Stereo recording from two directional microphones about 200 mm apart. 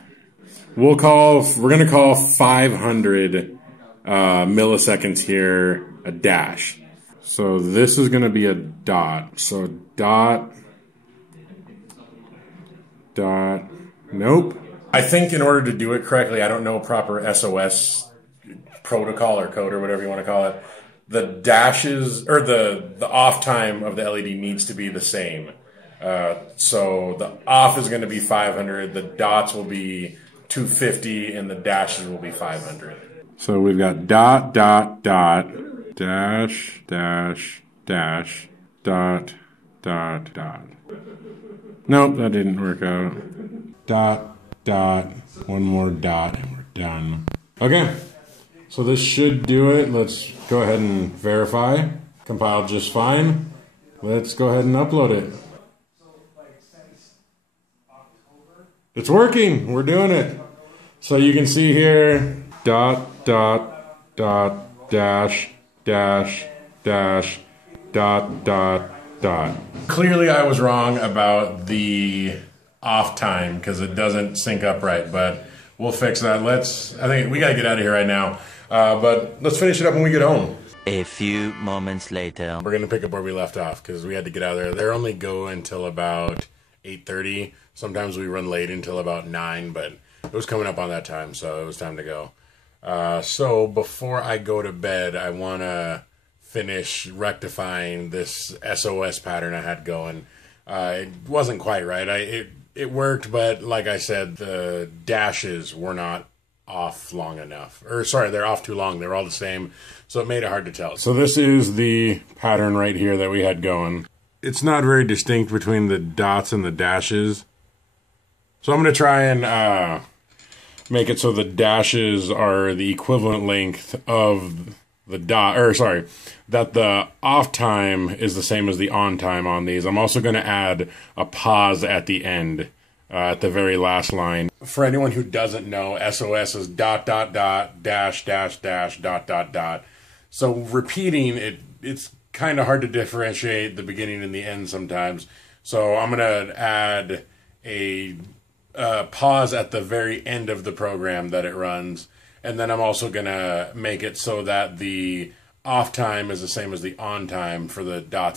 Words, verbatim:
We'll call, we're going to call five hundred uh, milliseconds here a dash. So this is going to be a dot. So dot, dot, nope. I think in order to do it correctly, I don't know proper S O S protocol or code or whatever you want to call it. The dashes, or the, the off time of the L E D needs to be the same. Uh, so the off is going to be five hundred, the dots will be two fifty, and the dashes will be five hundred. So we've got dot, dot, dot, dash, dash, dash, dot, dot, dot. Nope, that didn't work out. Dot, dot, one more dot, and we're done. Okay, so this should do it. Let's go ahead and verify. Compiled just fine. Let's go ahead and upload it. It's working. We're doing it. So you can see here, dot, dot, dot, dash, dash, dash, dot, dot, dot. Clearly I was wrong about the off time because it doesn't sync up right, but we'll fix that. Let's, I think we gotta get out of here right now, uh, but let's finish it up when we get home. A few moments later. We're gonna pick up where we left off because we had to get out of there. They're only go until about eight thirty. Sometimes we run late until about nine, but it was coming up on that time, so it was time to go. Uh, so before I go to bed, I want to finish rectifying this S O S pattern I had going. Uh, it wasn't quite right. I it, it worked, but like I said, the dashes were not off long enough. Or sorry, they're off too long. They're all the same, so it made it hard to tell. So this is the pattern right here that we had going. It's not very distinct between the dots and the dashes. So I'm going to try and uh, make it so the dashes are the equivalent length of the dot, or sorry, that the off time is the same as the on time on these. I'm also going to add a pause at the end, uh, at the very last line. For anyone who doesn't know, S O S is dot, dot, dot, dash, dash, dash, dot, dot, dot. So repeating it, it's kind of hard to differentiate the beginning and the end sometimes. So I'm going to add a uh, pause at the very end of the program that it runs. And then I'm also going to make it so that the off time is the same as the on time for the dots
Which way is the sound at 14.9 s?
10° left (ahead or behind).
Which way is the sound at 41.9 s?
5° right (ahead or behind).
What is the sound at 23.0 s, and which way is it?
Speech, 5° left (ahead or behind).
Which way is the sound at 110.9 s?
15° right (ahead or behind).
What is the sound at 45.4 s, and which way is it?
Speech, 25° right (ahead or behind).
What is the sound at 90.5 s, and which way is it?
Speech, centre (ahead or behind).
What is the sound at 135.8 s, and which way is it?
Speech, 5° left (ahead or behind).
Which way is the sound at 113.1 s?
10° right (ahead or behind).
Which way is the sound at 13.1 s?
15° right (ahead or behind).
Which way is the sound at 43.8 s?
30° right (ahead or behind).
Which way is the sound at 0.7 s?
10° right (ahead or behind).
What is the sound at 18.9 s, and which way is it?
Speech, 10° left (ahead or behind).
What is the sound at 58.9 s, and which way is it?
Speech, 15° right (ahead or behind).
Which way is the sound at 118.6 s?
Centre (ahead or behind).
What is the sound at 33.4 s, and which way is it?
Speech, 10° right (ahead or behind).